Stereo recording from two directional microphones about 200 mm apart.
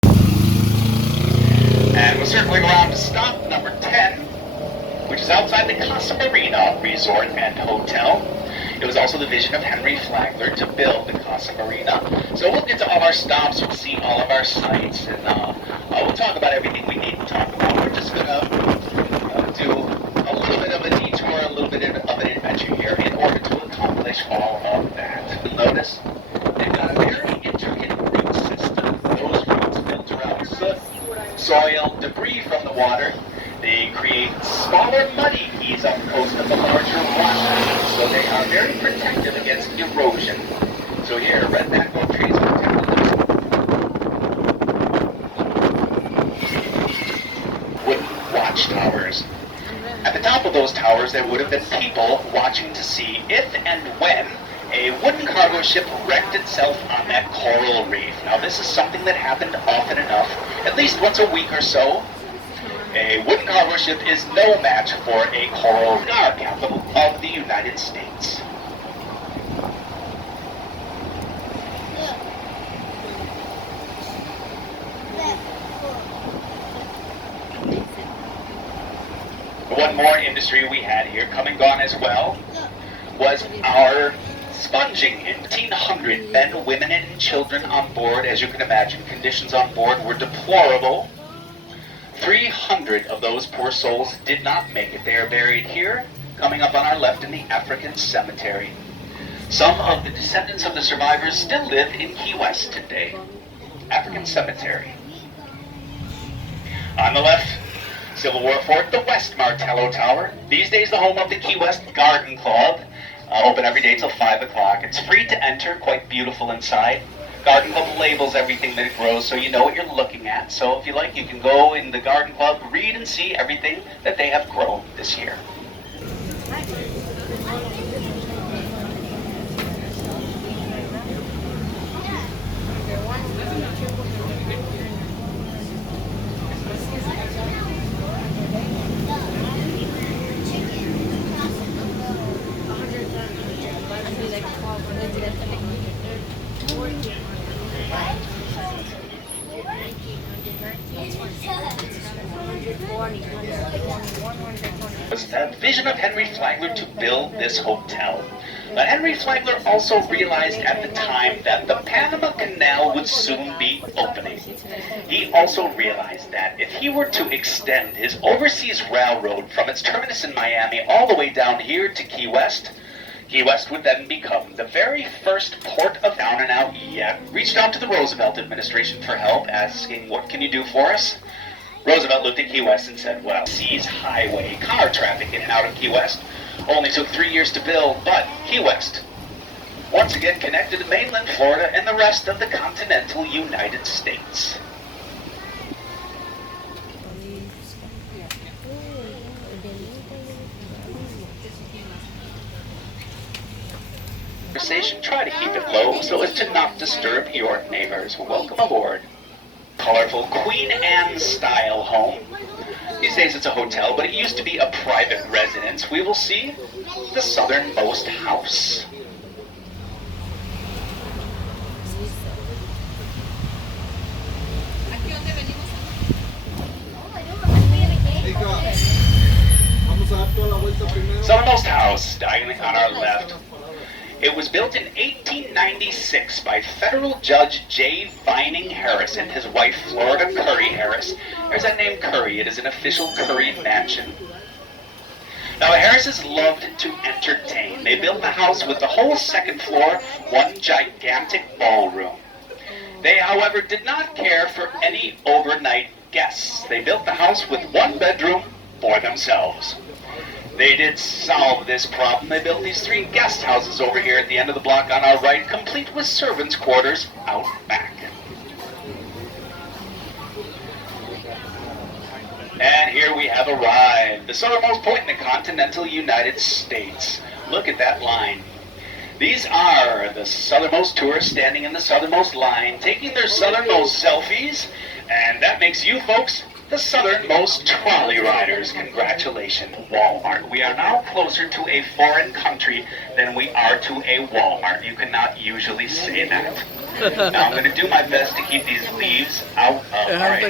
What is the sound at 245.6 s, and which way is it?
Speech, centre (ahead or behind).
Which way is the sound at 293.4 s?
10° right (ahead or behind).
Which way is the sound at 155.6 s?
5° left (ahead or behind).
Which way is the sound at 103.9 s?
Centre (ahead or behind).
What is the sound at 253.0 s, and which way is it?
Speech, centre (ahead or behind).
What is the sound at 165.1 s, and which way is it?
Speech, 5° right (ahead or behind).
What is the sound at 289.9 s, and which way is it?
Speech, 10° right (ahead or behind).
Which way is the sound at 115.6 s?
Centre (ahead or behind).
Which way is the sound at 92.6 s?
5° left (ahead or behind).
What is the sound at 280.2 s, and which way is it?
Speech, 5° left (ahead or behind).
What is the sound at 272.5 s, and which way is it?
Speech, centre (ahead or behind).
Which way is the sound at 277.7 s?
Centre (ahead or behind).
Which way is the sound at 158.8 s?
Centre (ahead or behind).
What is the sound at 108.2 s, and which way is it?
Speech, 5° left (ahead or behind).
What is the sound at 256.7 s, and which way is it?
Speech, 5° right (ahead or behind).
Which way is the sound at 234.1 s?
Centre (ahead or behind).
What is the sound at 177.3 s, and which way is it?
Speech, centre (ahead or behind).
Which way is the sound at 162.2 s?
5° left (ahead or behind).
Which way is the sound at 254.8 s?
Centre (ahead or behind).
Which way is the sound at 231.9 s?
Centre (ahead or behind).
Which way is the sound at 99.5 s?
Centre (ahead or behind).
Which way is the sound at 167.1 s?
5° right (ahead or behind).